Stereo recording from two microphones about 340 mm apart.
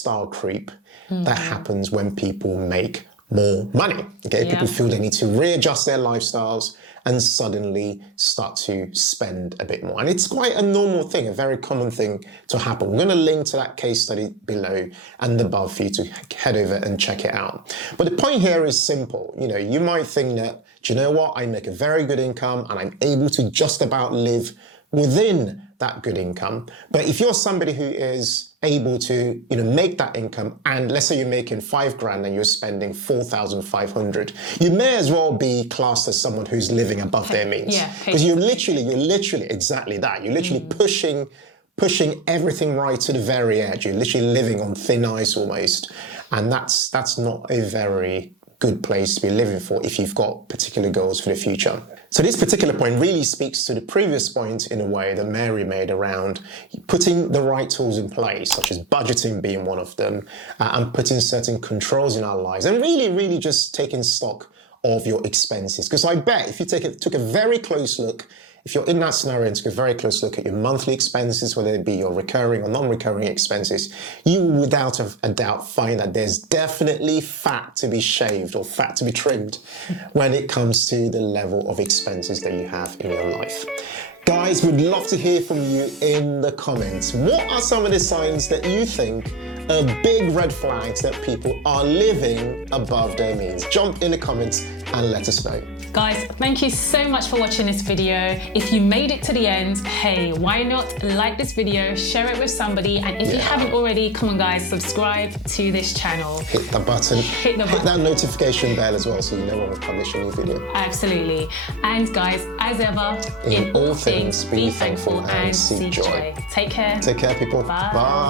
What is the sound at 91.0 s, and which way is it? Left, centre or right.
Speech, right.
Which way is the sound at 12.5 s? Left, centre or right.
Right.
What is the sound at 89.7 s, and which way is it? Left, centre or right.
Speech, right.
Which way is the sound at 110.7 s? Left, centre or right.
Left.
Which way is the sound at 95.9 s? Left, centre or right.
Left.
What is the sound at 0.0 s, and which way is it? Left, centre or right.
Speech, right.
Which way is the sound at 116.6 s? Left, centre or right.
Left.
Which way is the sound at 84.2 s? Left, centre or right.
Right.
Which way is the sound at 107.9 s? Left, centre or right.
Right.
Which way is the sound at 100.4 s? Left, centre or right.
Left.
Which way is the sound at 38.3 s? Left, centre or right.
Right.